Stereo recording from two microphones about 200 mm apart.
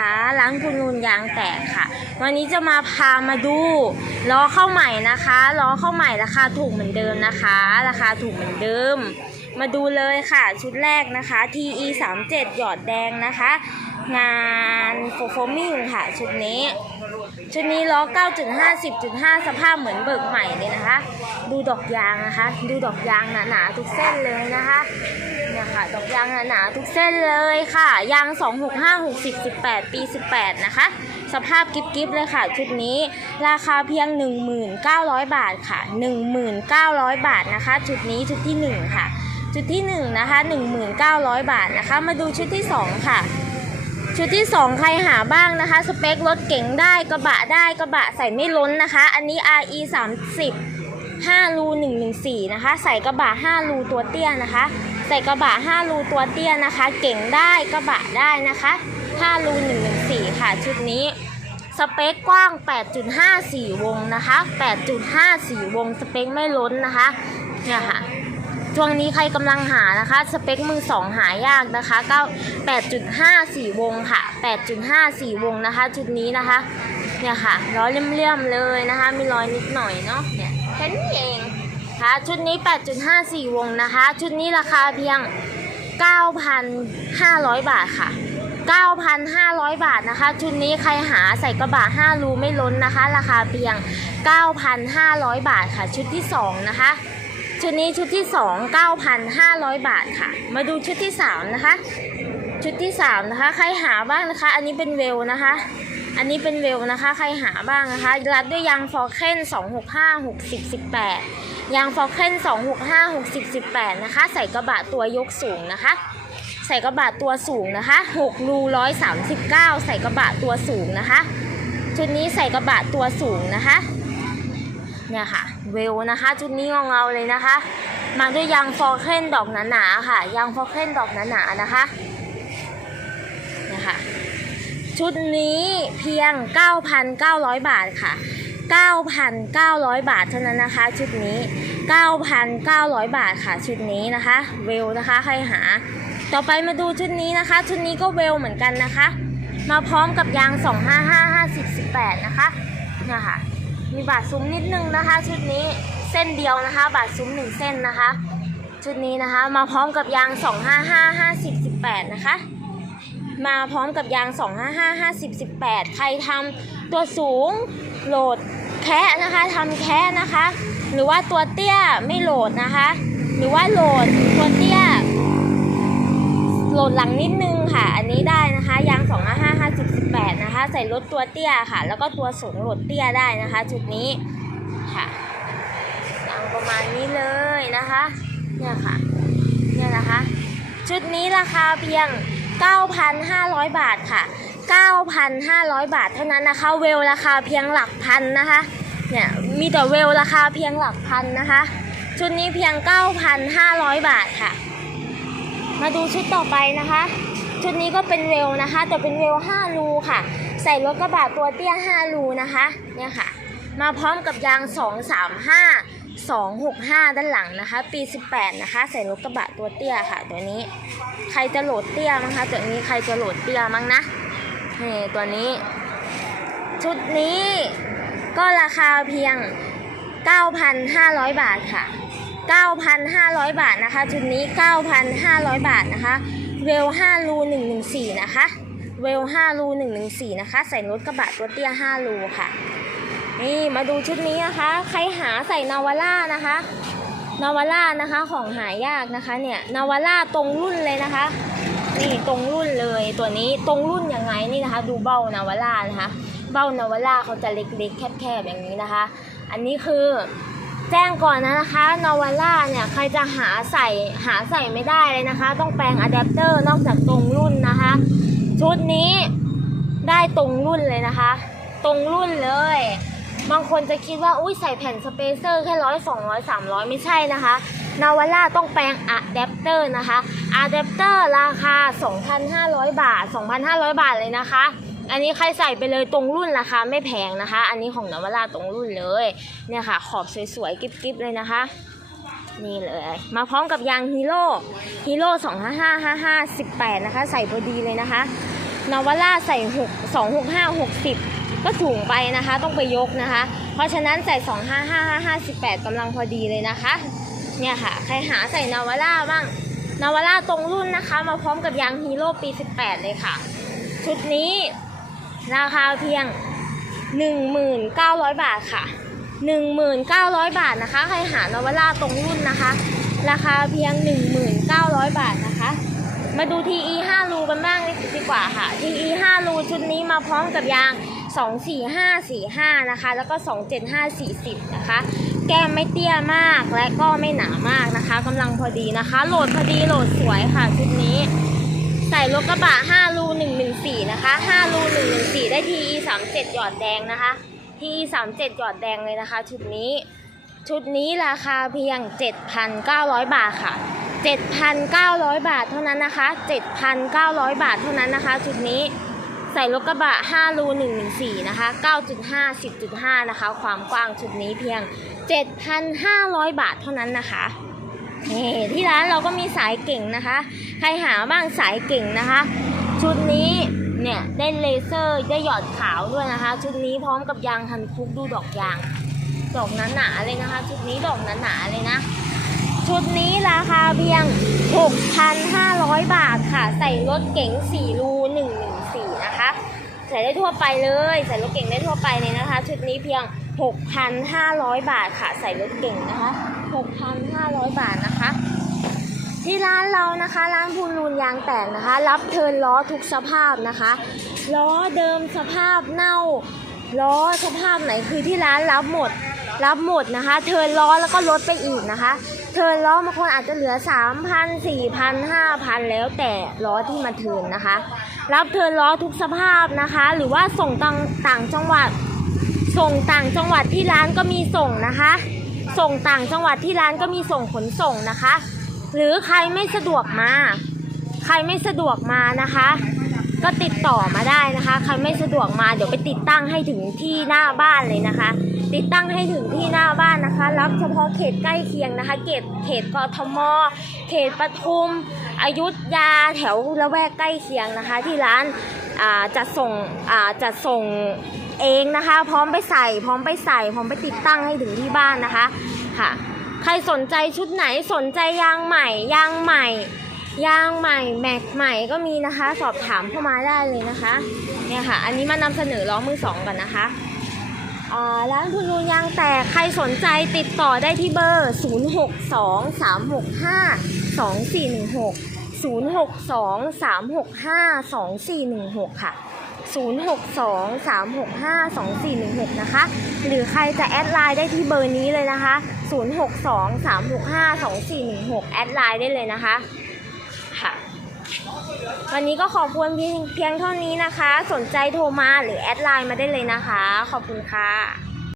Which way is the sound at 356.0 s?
Centre (ahead or behind).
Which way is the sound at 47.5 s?
Centre (ahead or behind).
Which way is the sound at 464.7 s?
Centre (ahead or behind).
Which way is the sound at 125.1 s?
5° right (ahead or behind).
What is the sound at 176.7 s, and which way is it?
A woman's voice, centre (ahead or behind).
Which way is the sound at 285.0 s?
Centre (ahead or behind).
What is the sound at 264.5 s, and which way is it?
A woman's voice, 10° left (ahead or behind).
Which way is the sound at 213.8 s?
Centre (ahead or behind).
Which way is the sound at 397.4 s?
20° right (ahead or behind).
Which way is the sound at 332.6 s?
5° right (ahead or behind).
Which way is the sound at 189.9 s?
10° right (ahead or behind).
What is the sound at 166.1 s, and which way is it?
A woman's voice, centre (ahead or behind).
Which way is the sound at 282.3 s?
20° right (ahead or behind).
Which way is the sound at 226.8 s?
Centre (ahead or behind).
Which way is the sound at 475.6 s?
5° right (ahead or behind).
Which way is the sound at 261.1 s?
5° right (ahead or behind).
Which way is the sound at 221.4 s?
Centre (ahead or behind).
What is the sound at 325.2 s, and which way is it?
Speech, 5° left (ahead or behind).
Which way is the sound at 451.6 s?
10° right (ahead or behind).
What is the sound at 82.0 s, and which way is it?
A woman's voice, 5° left (ahead or behind).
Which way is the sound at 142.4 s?
5° right (ahead or behind).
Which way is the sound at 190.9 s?
Centre (ahead or behind).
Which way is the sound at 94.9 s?
Centre (ahead or behind).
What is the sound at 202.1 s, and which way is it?
A woman's voice, 5° right (ahead or behind).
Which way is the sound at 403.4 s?
20° right (ahead or behind).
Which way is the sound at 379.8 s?
Centre (ahead or behind).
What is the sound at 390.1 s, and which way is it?
Speech, 5° right (ahead or behind).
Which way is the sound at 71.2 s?
Centre (ahead or behind).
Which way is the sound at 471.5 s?
25° right (ahead or behind).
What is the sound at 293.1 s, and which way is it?
A woman's voice, 5° right (ahead or behind).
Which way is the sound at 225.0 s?
5° right (ahead or behind).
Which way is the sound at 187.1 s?
10° right (ahead or behind).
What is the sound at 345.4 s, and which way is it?
Speech, 5° right (ahead or behind).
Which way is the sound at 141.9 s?
5° right (ahead or behind).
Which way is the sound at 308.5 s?
5° right (ahead or behind).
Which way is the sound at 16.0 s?
Centre (ahead or behind).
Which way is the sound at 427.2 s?
5° right (ahead or behind).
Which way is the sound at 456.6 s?
Centre (ahead or behind).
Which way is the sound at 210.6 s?
5° right (ahead or behind).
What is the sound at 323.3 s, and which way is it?
Speech, centre (ahead or behind).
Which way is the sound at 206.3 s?
Centre (ahead or behind).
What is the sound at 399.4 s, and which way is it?
Speech, 10° right (ahead or behind).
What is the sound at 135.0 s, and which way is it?
A child's voice, 5° right (ahead or behind).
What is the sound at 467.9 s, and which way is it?
A woman's voice, 20° right (ahead or behind).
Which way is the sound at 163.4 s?
Centre (ahead or behind).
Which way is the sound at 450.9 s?
5° right (ahead or behind).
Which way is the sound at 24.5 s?
15° right (ahead or behind).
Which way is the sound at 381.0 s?
Centre (ahead or behind).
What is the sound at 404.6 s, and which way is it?
A woman's voice, 30° right (ahead or behind).